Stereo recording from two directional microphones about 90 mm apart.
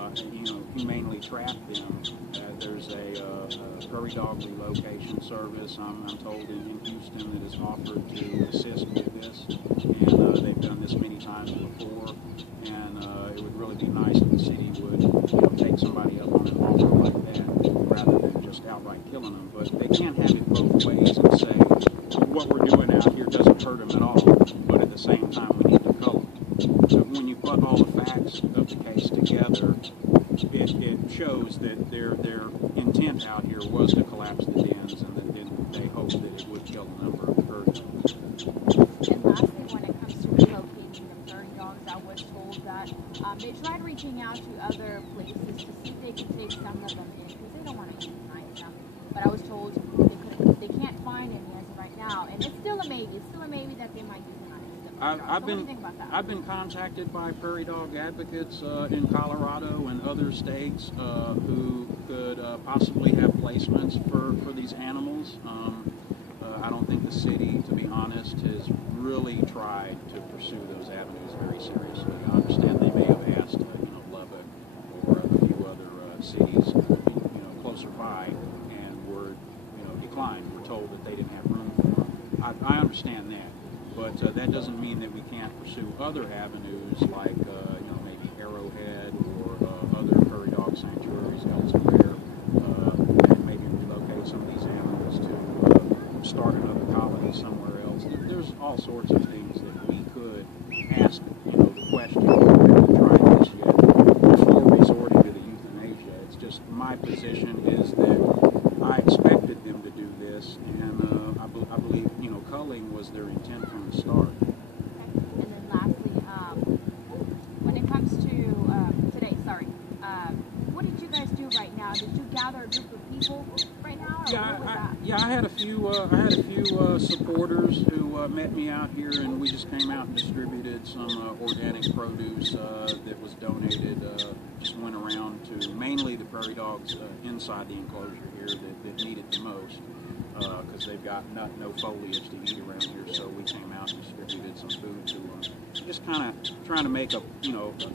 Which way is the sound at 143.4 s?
Centre (ahead or behind).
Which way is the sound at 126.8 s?
50° left (ahead or behind).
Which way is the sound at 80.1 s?
45° left (ahead or behind).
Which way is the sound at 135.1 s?
70° left (ahead or behind).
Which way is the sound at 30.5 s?
50° left (ahead or behind).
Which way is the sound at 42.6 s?
40° left (ahead or behind).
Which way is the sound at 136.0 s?
45° left (ahead or behind).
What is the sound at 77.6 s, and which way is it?
Vehicle, 45° left (ahead or behind).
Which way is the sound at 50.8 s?
50° left (ahead or behind).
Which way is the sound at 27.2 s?
60° left (ahead or behind).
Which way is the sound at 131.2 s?
50° left (ahead or behind).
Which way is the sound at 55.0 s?
50° left (ahead or behind).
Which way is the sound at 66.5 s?
45° left (ahead or behind).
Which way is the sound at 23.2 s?
55° left (ahead or behind).